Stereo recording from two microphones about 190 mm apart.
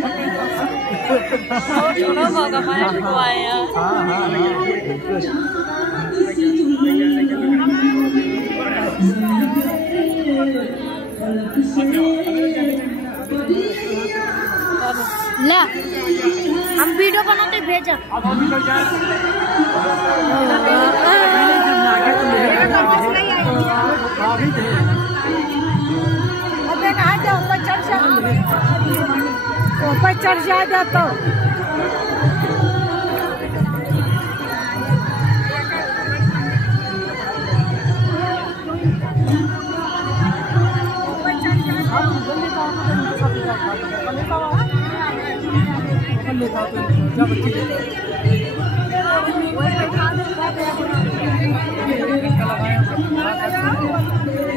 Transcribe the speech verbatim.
nó vào gặp anh hoài à. ले हम video बनाते भेजा अबे कहाँ जाओ ऊपर चढ़ जा ऊपर चढ़ जा तो लेता तो जब बच्चे लेते हैं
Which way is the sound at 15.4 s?
25° left (ahead or behind).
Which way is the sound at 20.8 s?
15° right (ahead or behind).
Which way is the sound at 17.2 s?
30° right (ahead or behind).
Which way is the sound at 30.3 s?
10° right (ahead or behind).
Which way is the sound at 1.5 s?
5° left (ahead or behind).